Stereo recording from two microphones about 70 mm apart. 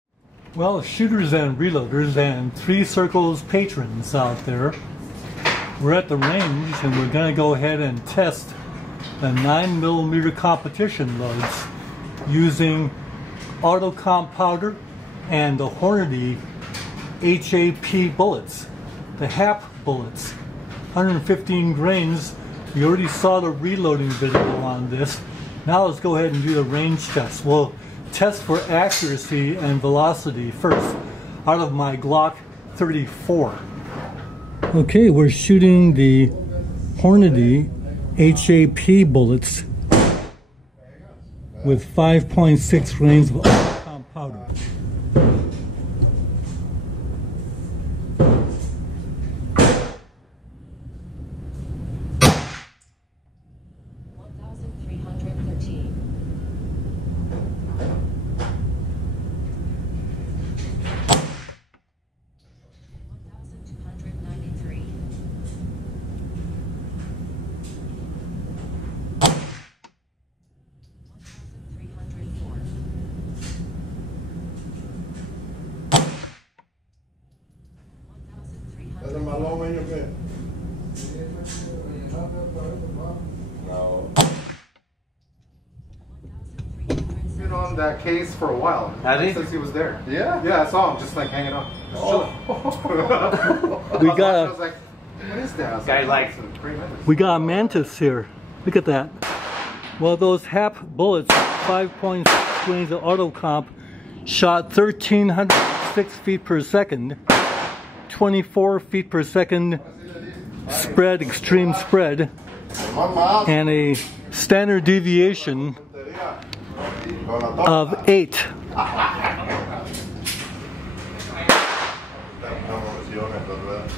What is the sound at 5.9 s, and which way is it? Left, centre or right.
A man's voice, left.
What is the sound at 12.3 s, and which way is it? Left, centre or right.
A man's voice, left.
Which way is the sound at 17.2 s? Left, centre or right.
Left.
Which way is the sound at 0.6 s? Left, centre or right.
Left.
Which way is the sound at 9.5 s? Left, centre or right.
Left.